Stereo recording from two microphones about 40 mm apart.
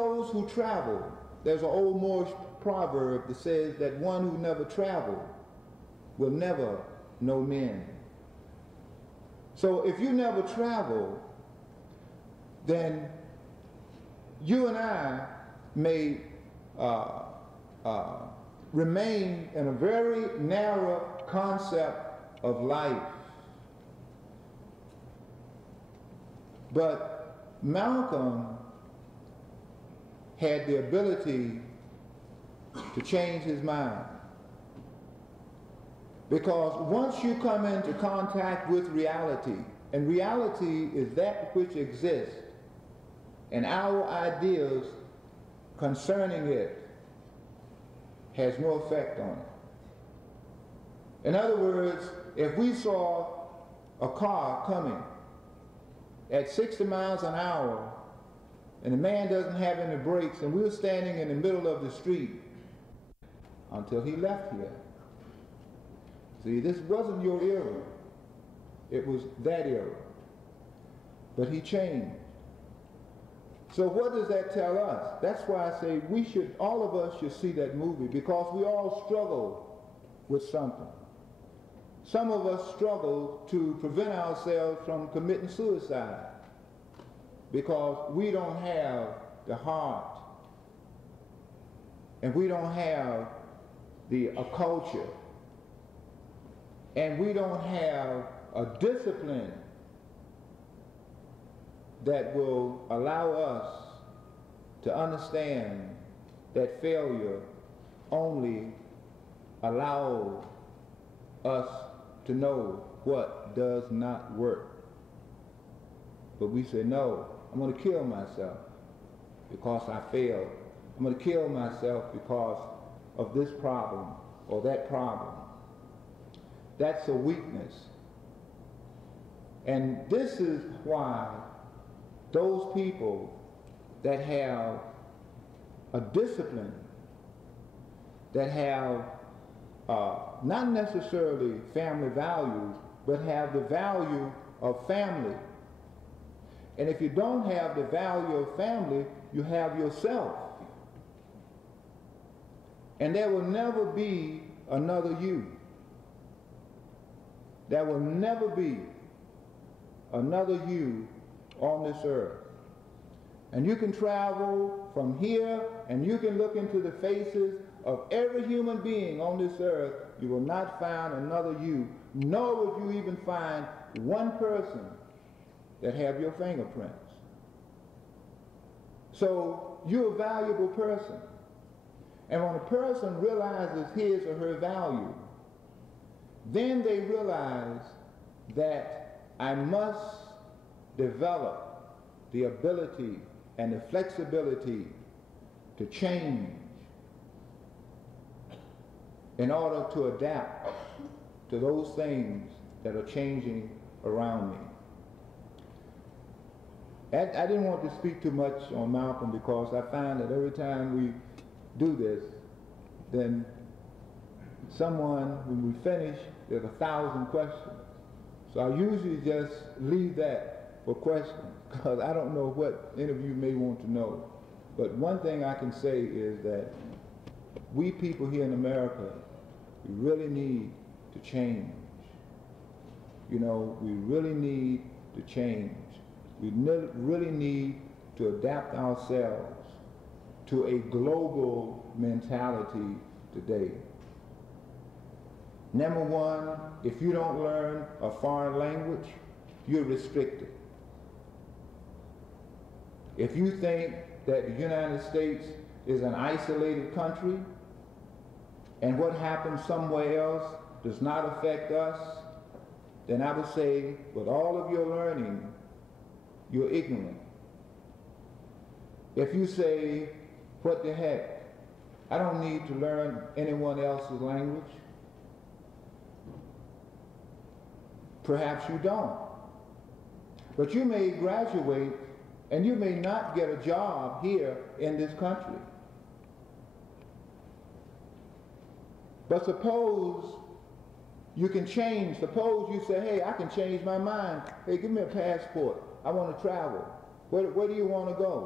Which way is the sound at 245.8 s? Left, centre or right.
Centre.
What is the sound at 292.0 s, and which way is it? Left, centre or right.
A man's voice, right.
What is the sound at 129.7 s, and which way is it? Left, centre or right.
Speech, right.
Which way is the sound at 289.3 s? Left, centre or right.
Right.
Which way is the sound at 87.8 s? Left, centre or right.
Right.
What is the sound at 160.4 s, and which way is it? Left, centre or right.
A man's voice, centre.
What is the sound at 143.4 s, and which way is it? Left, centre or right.
A man's voice, centre.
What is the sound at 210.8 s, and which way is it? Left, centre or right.
Speech, centre.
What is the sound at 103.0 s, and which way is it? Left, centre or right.
A man's voice, centre.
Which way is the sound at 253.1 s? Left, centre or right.
Centre.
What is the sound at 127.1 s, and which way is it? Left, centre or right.
A man's voice, centre.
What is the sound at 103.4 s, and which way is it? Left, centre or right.
A man's voice, centre.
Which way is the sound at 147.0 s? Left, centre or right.
Centre.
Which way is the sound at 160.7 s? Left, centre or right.
Centre.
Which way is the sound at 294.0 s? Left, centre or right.
Centre.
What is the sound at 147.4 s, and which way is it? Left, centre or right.
A man's voice, centre.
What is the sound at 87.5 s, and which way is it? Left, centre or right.
A man's voice, centre.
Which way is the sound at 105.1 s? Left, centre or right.
Centre.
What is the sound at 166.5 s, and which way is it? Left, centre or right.
A man's voice, right.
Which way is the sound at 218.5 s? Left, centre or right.
Centre.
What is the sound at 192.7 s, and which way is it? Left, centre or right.
A man's voice, right.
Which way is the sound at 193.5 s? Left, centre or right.
Centre.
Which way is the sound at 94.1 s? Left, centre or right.
Right.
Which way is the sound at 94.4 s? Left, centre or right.
Centre.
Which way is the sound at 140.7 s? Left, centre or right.
Right.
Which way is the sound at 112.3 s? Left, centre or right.
Centre.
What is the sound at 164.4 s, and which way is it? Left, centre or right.
A man's voice, right.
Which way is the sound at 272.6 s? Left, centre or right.
Centre.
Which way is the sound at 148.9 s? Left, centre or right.
Centre.